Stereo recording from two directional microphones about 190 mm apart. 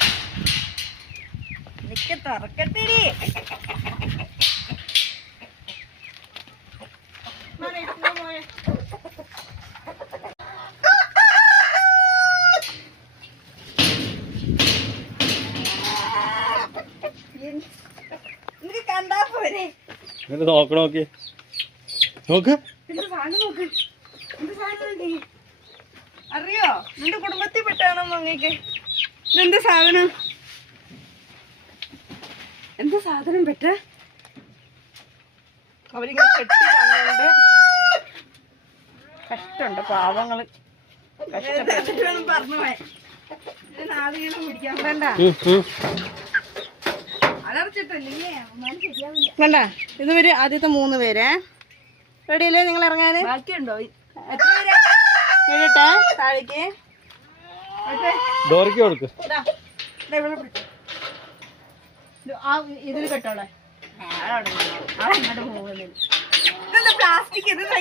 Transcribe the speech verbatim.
നിക്ക് തുറക്കട്ടെ. കണ്ടാ പോരെ നോക്കണ നോക്കി നോക്ക് നോക്ക് അറിയോ നിന്റെ കുടുംബത്തിൽ പെട്ടാണോ അങ്ങേക്ക്? ഇതെന്താ സാധനം? എന്താ സാധനം പെട്ട? അവരിങ്ങനെ കെട്ടി തന്നുകൊണ്ട് കഷ്ടമുണ്ട് പാവങ്ങള്. പറഞ്ഞു പിടിക്കാൻ വേണ്ട വേണ്ട. ഇതുവരെ ആദ്യത്തെ മൂന്ന് പേരെ റെഡിയല്ലേ നിങ്ങൾ ഇറങ്ങാന്? ബാക്കിയുണ്ടോ? എത്ര പേരാ? വീഴട്ടെ താഴേക്ക്. ഇതിൽ കെട്ടോളെ. പ്ലാസ്റ്റിക് ഇത്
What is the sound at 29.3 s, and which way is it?
Speech, 40° right (ahead or behind).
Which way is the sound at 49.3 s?
40° right (ahead or behind).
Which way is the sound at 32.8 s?
65° right (ahead or behind).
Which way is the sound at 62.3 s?
5° right (ahead or behind).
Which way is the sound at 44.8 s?
5° right (ahead or behind).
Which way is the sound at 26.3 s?
25° left (ahead or behind).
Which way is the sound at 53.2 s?
10° right (ahead or behind).